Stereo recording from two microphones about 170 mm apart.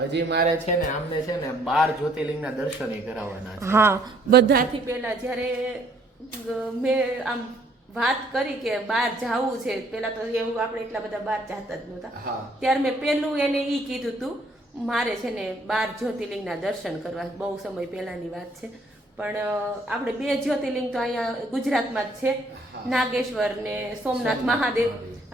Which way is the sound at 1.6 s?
Centre (ahead or behind).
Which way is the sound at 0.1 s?
90° right.